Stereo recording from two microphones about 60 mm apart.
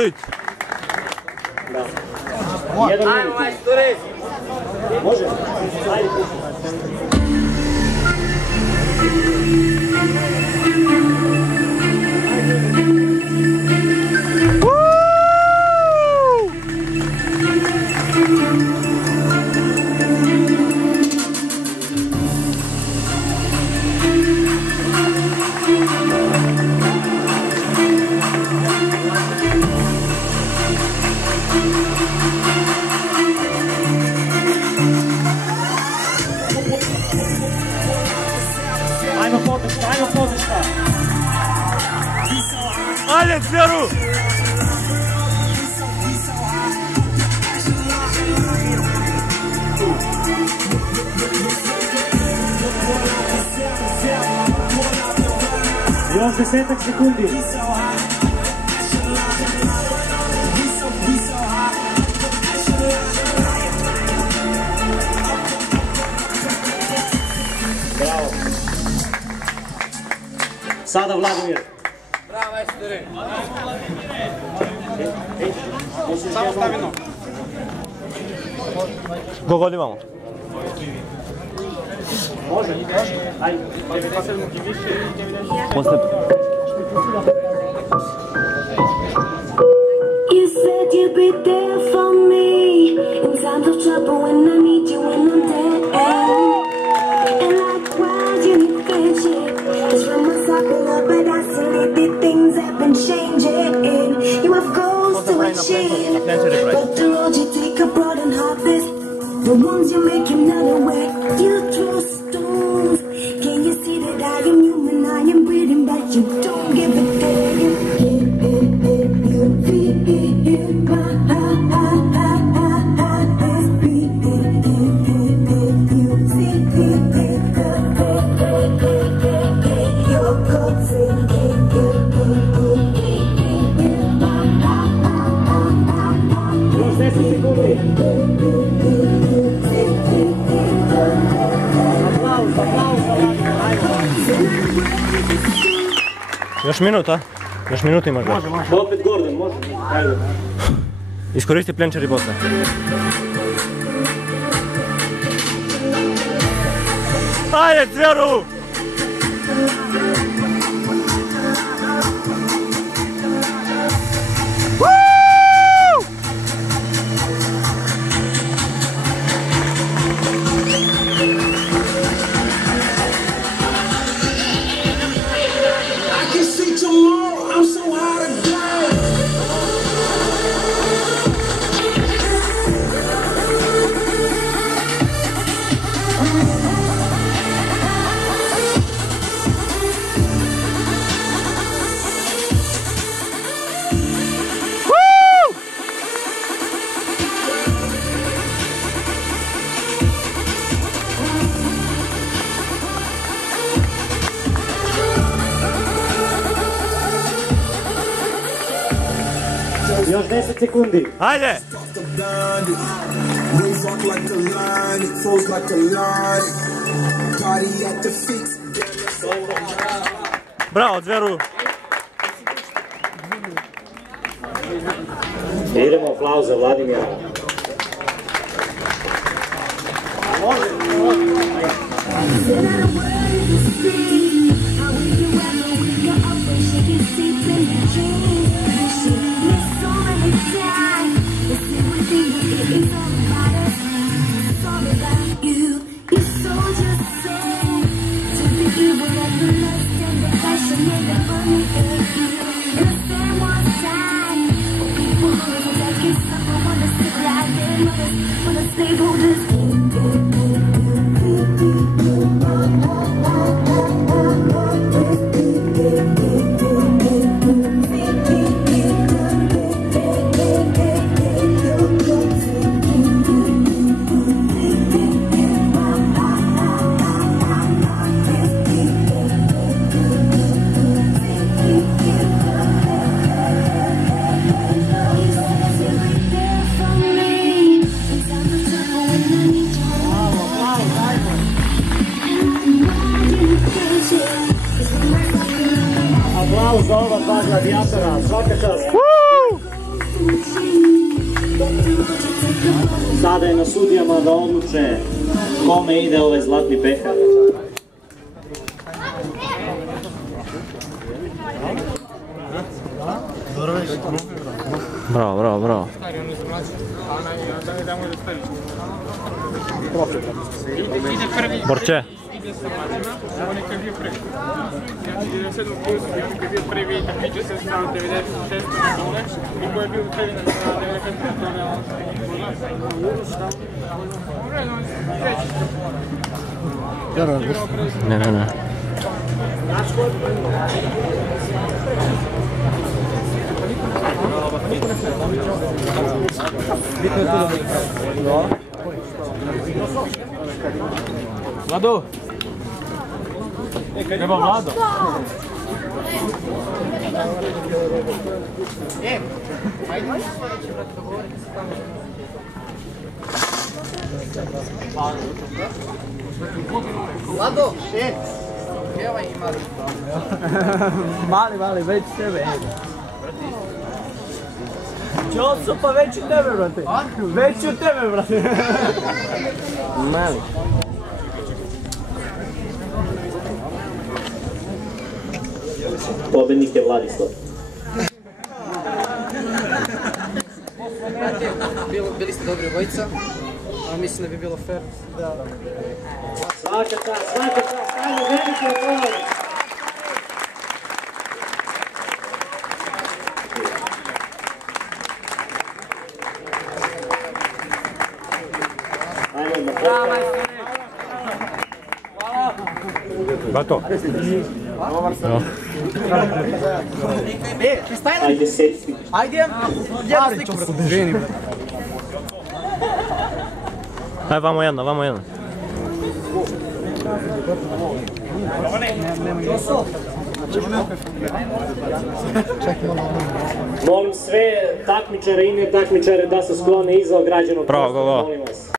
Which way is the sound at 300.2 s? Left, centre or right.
Left.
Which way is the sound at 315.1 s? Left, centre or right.
Centre.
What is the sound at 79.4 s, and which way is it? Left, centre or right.
Speech, centre.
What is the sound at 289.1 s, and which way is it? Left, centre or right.
Music, right.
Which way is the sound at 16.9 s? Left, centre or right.
Right.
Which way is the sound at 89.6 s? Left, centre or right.
Centre.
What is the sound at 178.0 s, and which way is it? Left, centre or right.
Music, centre.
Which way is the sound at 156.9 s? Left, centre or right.
Right.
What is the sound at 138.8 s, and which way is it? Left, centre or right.
Music, left.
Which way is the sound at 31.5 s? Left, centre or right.
Right.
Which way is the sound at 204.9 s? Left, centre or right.
Centre.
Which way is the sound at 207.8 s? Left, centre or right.
Left.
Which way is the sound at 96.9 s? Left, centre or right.
Right.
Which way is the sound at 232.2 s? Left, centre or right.
Right.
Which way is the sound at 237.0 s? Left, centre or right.
Right.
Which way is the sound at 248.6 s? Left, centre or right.
Right.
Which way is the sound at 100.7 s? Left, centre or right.
Right.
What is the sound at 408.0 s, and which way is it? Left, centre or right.
Applause, left.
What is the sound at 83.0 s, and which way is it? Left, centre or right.
Speech, left.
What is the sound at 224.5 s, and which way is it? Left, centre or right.
Run, left.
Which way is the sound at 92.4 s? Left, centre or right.
Right.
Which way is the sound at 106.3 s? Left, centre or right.
Right.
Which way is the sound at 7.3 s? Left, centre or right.
Right.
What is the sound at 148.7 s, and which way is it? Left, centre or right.
A man's voice, left.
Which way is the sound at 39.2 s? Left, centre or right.
Centre.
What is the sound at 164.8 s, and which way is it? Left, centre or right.
Music, centre.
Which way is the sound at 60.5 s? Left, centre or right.
Right.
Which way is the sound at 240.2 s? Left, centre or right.
Right.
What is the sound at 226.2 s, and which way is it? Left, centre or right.
A man's voice, right.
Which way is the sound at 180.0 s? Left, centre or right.
Centre.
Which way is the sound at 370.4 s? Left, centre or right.
Right.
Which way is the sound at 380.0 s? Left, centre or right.
Right.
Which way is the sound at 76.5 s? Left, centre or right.
Centre.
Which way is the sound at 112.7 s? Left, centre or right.
Right.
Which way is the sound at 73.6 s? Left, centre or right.
Centre.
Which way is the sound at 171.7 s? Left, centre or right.
Left.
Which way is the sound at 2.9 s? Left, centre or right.
Right.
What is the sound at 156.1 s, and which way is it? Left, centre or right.
Music, centre.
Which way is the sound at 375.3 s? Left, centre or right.
Right.